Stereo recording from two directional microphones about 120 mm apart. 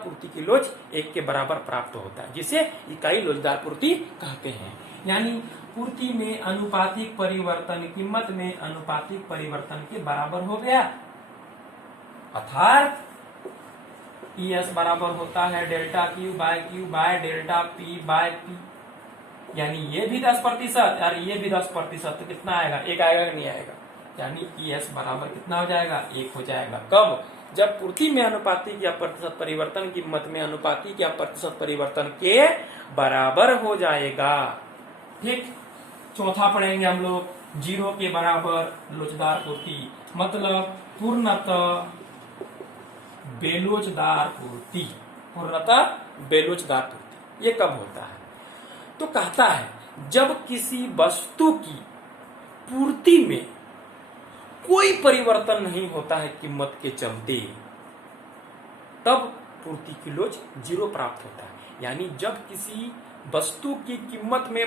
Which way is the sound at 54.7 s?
Centre (ahead or behind).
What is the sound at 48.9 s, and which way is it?
A woman's voice, 35° left (ahead or behind).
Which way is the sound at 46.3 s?
50° left (ahead or behind).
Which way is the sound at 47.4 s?
30° left (ahead or behind).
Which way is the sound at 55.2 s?
25° left (ahead or behind).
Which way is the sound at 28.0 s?
25° left (ahead or behind).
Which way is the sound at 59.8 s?
25° left (ahead or behind).